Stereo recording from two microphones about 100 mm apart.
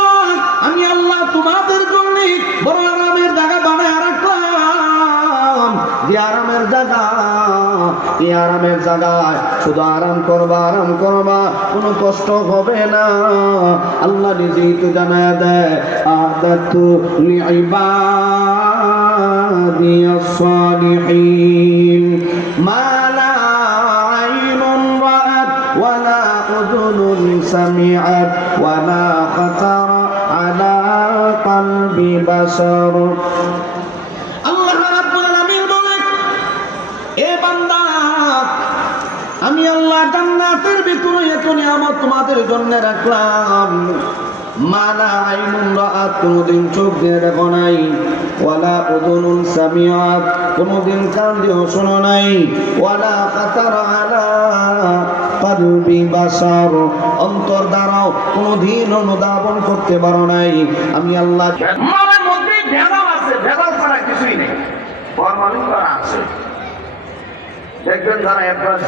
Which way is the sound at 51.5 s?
20° left (ahead or behind).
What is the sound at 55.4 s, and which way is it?
Music, 20° left (ahead or behind).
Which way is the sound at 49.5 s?
20° left (ahead or behind).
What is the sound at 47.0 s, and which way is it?
Music, 20° left (ahead or behind).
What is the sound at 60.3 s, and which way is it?
Music, 25° left (ahead or behind).